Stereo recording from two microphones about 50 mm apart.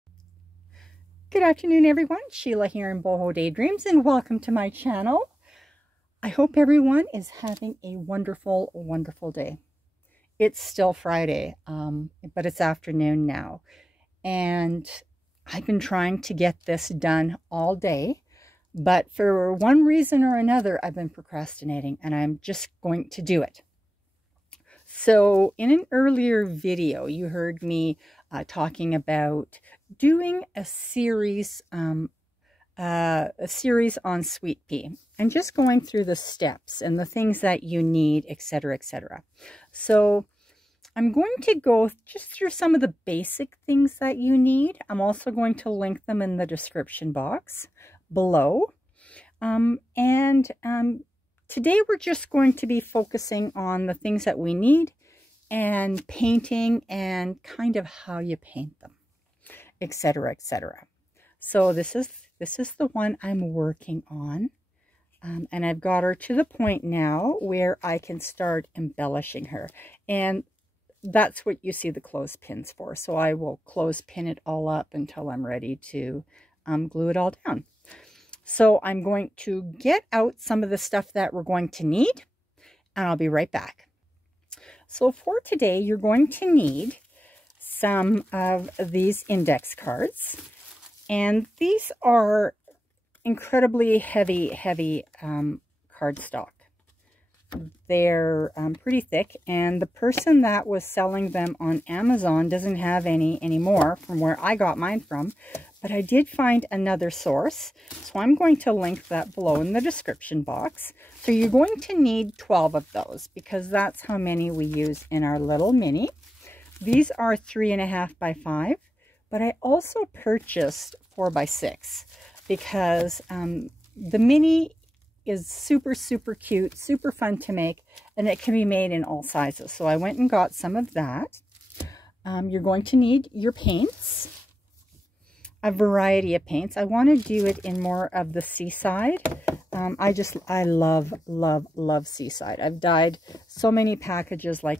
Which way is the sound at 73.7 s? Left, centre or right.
Left.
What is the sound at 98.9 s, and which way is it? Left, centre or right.
Speech, left.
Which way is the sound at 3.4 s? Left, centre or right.
Right.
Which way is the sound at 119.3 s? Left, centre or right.
Left.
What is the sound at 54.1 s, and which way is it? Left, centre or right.
Speech, centre.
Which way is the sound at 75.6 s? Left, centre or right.
Left.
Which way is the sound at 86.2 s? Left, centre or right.
Left.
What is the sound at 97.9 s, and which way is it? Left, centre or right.
Speech, left.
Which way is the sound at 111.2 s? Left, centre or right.
Centre.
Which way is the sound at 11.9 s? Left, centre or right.
Right.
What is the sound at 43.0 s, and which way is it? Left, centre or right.
Speech, left.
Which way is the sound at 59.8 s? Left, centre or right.
Left.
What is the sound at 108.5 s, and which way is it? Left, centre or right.
Speech, left.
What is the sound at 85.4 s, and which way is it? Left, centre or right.
Speech, left.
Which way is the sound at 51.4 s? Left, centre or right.
Left.